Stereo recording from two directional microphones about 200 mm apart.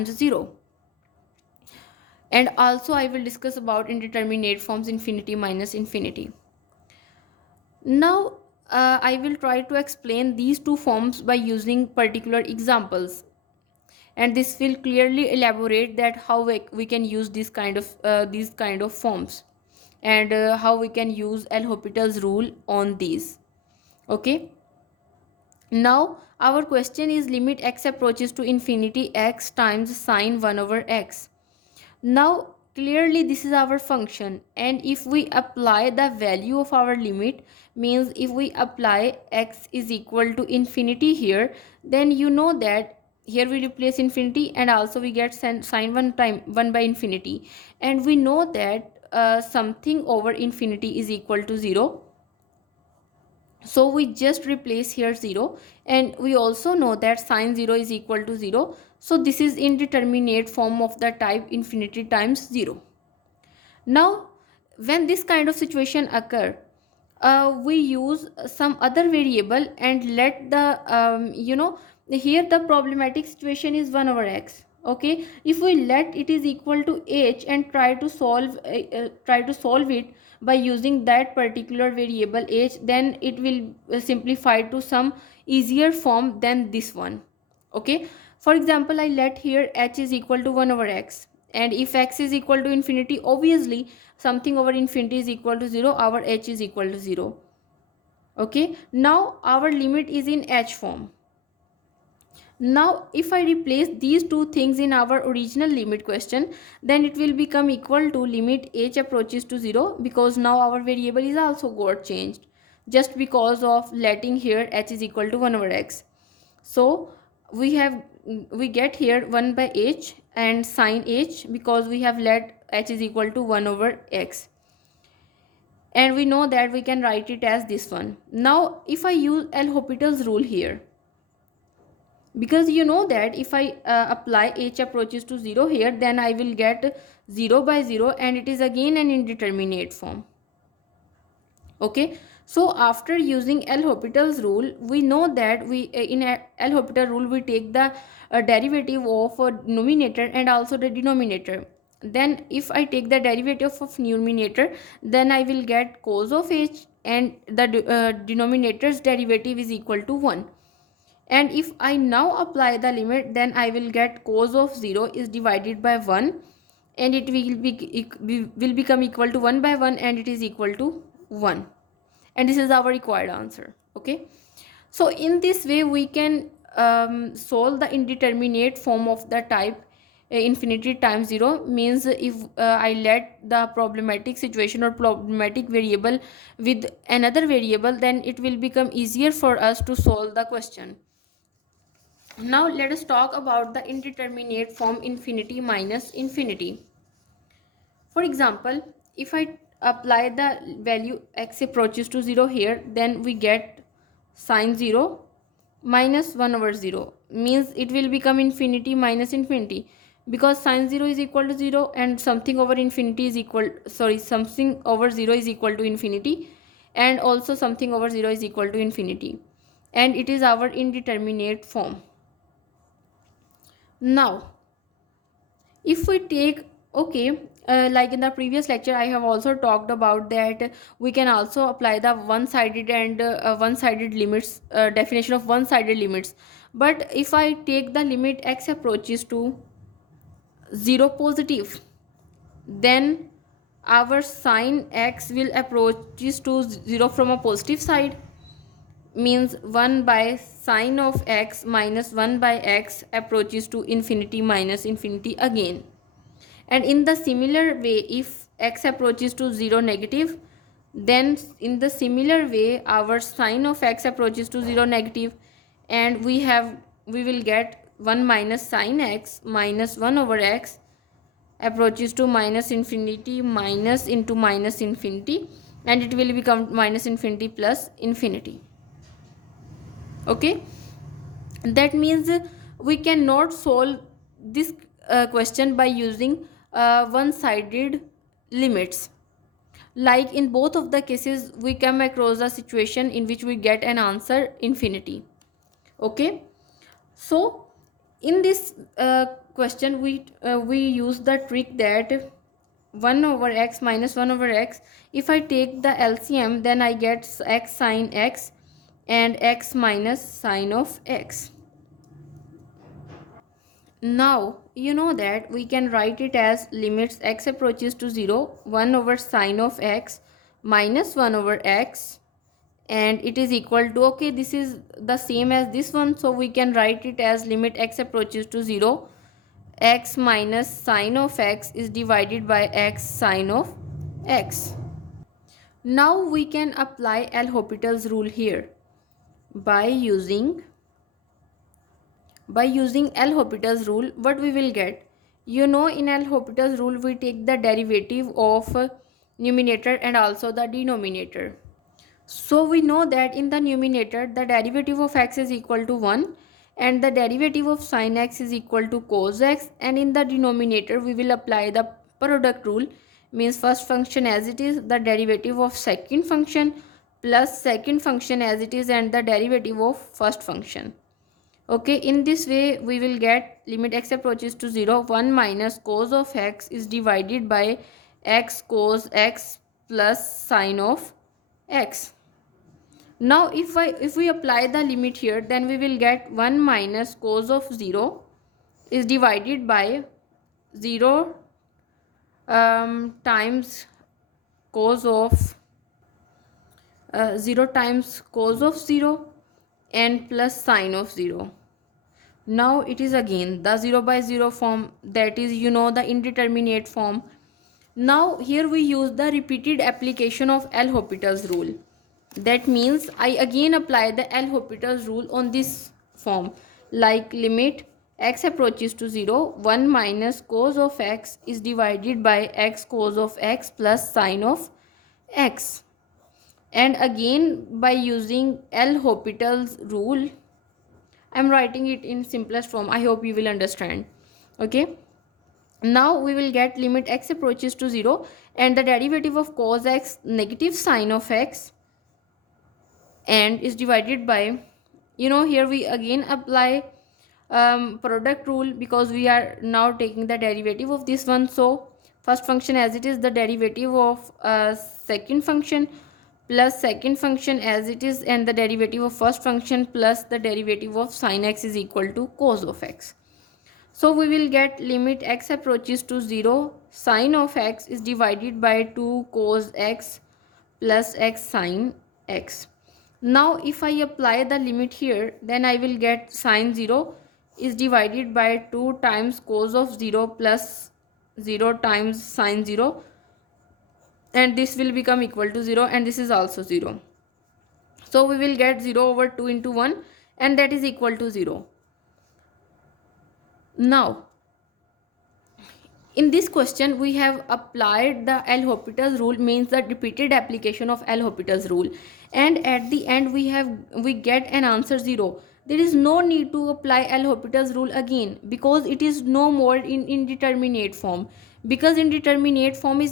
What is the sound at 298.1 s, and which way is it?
A woman's voice, 50° left (ahead or behind).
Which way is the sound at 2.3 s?
50° left (ahead or behind).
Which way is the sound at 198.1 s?
50° left (ahead or behind).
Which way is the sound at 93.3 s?
45° left (ahead or behind).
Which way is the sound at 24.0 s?
50° left (ahead or behind).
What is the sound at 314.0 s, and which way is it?
Speech, 50° left (ahead or behind).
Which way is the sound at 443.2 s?
50° left (ahead or behind).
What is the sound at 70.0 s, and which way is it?
A woman's voice, 50° left (ahead or behind).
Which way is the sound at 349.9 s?
50° left (ahead or behind).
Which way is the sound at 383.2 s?
55° left (ahead or behind).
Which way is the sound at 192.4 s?
55° left (ahead or behind).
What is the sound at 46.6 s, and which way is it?
A woman's voice, 50° left (ahead or behind).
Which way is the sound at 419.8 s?
45° left (ahead or behind).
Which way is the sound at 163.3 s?
50° left (ahead or behind).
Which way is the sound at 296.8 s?
55° left (ahead or behind).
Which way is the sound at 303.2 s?
45° left (ahead or behind).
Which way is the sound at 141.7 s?
50° left (ahead or behind).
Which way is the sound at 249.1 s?
45° left (ahead or behind).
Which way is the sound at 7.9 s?
50° left (ahead or behind).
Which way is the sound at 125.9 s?
45° left (ahead or behind).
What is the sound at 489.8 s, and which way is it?
A woman's voice, 50° left (ahead or behind).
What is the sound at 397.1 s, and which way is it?
A woman's voice, 55° left (ahead or behind).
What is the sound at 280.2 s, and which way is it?
A woman's voice, 50° left (ahead or behind).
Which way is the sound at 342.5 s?
55° left (ahead or behind).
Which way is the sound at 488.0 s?
50° left (ahead or behind).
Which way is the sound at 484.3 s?
50° left (ahead or behind).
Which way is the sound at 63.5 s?
50° left (ahead or behind).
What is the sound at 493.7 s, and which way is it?
Speech, 55° left (ahead or behind).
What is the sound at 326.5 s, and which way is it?
A woman's voice, 50° left (ahead or behind).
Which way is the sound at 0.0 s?
50° left (ahead or behind).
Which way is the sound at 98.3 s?
45° left (ahead or behind).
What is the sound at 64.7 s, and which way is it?
A woman's voice, 50° left (ahead or behind).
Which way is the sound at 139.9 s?
45° left (ahead or behind).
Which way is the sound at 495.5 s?
50° left (ahead or behind).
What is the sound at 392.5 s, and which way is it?
A woman's voice, 55° left (ahead or behind).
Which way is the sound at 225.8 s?
55° left (ahead or behind).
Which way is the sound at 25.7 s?
50° left (ahead or behind).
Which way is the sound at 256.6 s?
50° left (ahead or behind).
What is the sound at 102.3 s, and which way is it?
A woman's voice, 45° left (ahead or behind).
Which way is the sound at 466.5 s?
45° left (ahead or behind).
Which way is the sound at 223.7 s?
50° left (ahead or behind).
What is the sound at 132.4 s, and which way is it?
A woman's voice, 45° left (ahead or behind).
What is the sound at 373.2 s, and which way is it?
A woman's voice, 50° left (ahead or behind).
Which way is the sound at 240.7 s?
45° left (ahead or behind).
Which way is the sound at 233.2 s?
50° left (ahead or behind).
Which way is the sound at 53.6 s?
45° left (ahead or behind).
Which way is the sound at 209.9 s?
45° left (ahead or behind).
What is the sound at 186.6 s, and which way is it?
A woman's voice, 50° left (ahead or behind).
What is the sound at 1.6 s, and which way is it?
Gasp, 55° left (ahead or behind).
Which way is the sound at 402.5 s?
50° left (ahead or behind).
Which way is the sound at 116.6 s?
45° left (ahead or behind).